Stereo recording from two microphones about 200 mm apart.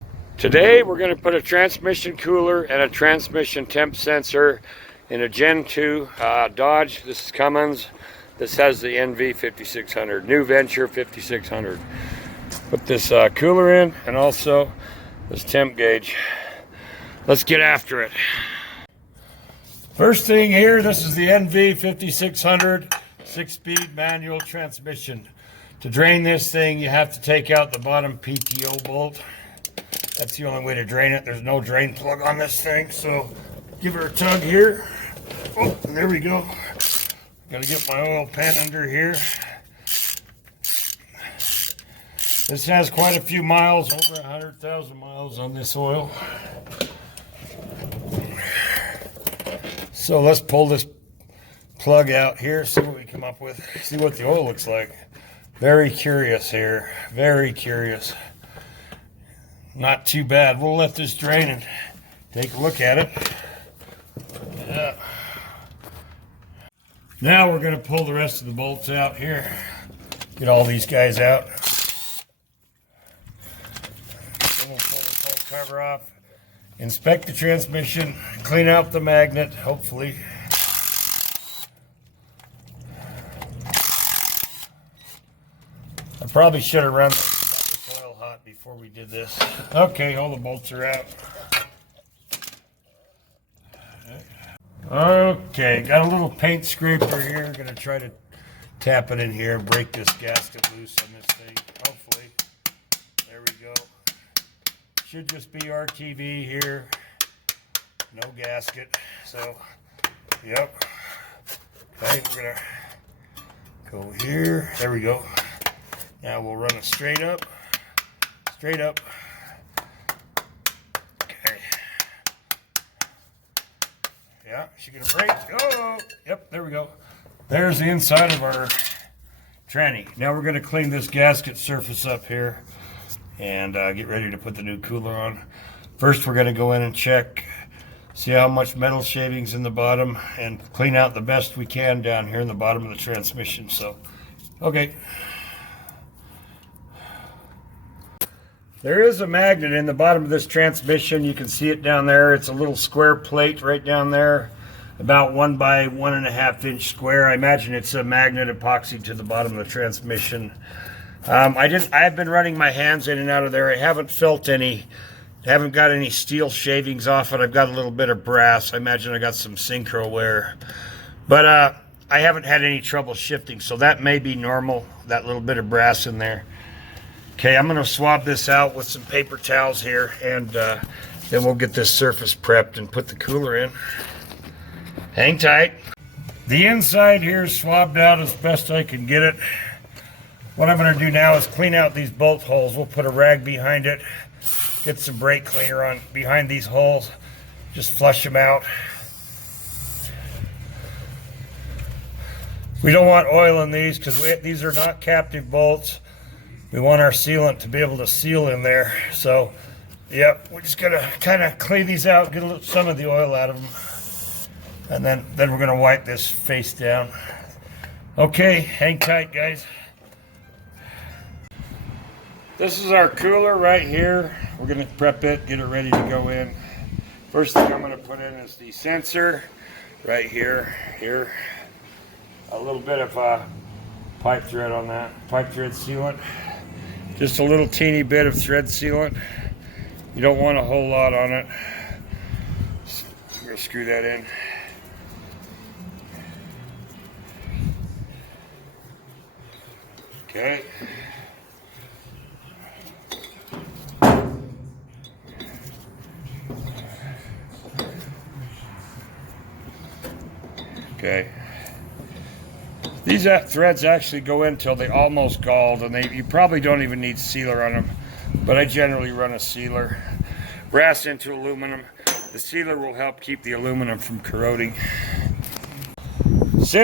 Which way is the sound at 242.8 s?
55° right (ahead or behind).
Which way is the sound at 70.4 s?
50° left (ahead or behind).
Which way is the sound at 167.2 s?
15° left (ahead or behind).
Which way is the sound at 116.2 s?
60° left (ahead or behind).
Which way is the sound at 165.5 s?
20° left (ahead or behind).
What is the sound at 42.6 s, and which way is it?
Speech, 55° left (ahead or behind).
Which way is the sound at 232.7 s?
30° right (ahead or behind).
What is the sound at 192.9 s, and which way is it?
Speech, 60° left (ahead or behind).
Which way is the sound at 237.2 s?
55° right (ahead or behind).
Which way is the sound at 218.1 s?
60° left (ahead or behind).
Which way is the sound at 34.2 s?
45° left (ahead or behind).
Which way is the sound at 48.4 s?
55° left (ahead or behind).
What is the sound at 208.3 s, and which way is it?
Speech, 55° left (ahead or behind).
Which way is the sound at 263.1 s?
55° right (ahead or behind).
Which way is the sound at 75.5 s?
50° left (ahead or behind).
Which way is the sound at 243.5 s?
60° right (ahead or behind).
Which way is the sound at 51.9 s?
55° left (ahead or behind).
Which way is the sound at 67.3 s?
45° left (ahead or behind).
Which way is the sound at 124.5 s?
55° left (ahead or behind).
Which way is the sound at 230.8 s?
45° right (ahead or behind).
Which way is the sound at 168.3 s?
5° left (ahead or behind).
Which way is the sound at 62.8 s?
55° left (ahead or behind).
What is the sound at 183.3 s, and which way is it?
Speech, 5° left (ahead or behind).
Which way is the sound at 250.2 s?
55° right (ahead or behind).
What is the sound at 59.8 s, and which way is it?
Speech, 60° left (ahead or behind).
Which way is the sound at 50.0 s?
55° left (ahead or behind).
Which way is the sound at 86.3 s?
55° left (ahead or behind).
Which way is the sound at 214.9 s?
65° left (ahead or behind).